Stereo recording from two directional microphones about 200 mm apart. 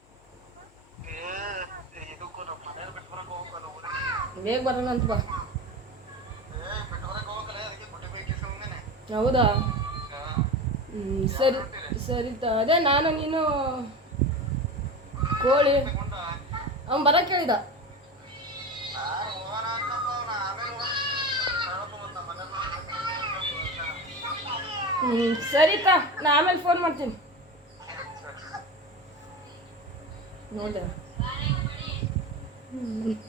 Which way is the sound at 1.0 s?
40° right (ahead or behind).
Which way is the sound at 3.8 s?
20° right (ahead or behind).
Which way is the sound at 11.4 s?
25° right (ahead or behind).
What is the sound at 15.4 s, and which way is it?
Speech, 25° right (ahead or behind).